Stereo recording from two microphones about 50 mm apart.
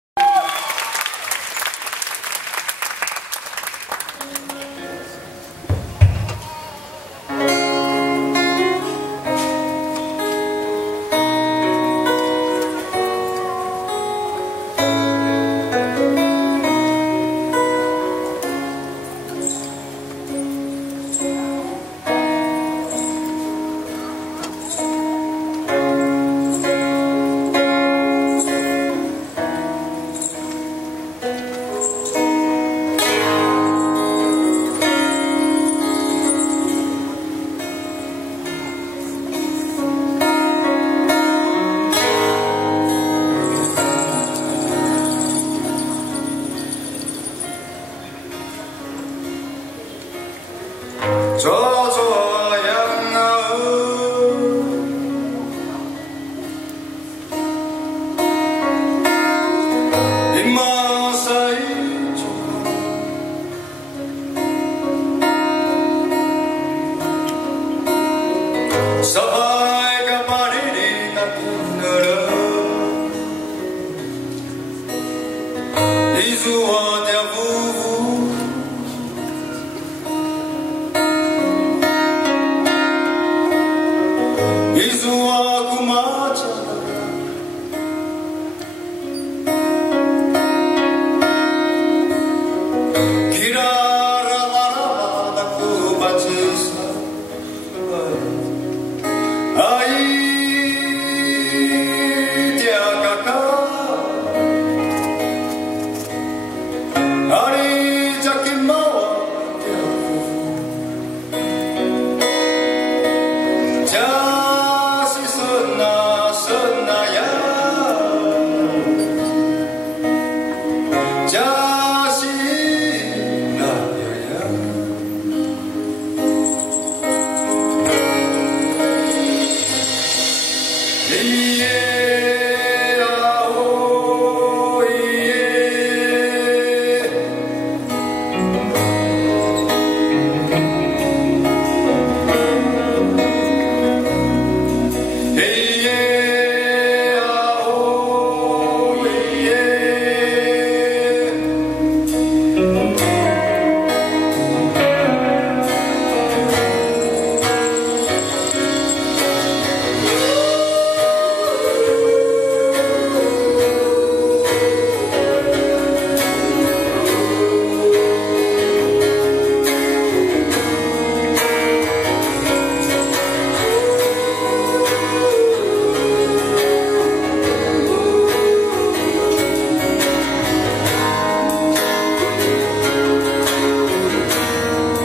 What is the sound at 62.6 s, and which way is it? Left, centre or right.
Music, left.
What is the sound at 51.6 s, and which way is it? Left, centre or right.
Music, left.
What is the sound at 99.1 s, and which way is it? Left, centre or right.
Music, left.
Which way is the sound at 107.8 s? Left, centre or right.
Left.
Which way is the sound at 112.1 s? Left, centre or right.
Left.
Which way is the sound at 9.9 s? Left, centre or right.
Left.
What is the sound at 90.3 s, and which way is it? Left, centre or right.
Pizzicato, left.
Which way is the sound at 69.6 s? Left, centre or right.
Left.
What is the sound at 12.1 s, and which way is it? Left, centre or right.
Music, left.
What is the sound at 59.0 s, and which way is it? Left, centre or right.
Music, left.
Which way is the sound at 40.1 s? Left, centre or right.
Left.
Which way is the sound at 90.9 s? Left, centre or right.
Centre.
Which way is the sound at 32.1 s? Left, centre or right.
Left.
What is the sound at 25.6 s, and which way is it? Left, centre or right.
Music, left.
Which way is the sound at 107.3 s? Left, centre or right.
Left.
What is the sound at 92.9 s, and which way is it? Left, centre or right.
Music, left.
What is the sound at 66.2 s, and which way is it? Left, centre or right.
Music, centre.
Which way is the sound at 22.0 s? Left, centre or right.
Left.